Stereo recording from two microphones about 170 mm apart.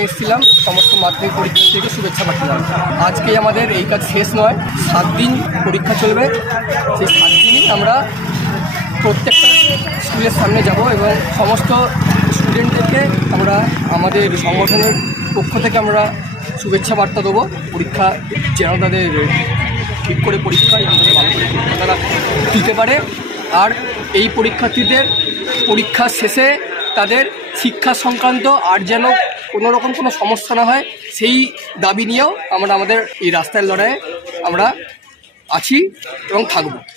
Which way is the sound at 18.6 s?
35° right (ahead or behind).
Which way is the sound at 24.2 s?
35° right (ahead or behind).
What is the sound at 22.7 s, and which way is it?
Speech, 30° right (ahead or behind).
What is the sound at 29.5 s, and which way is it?
A man's voice, 10° right (ahead or behind).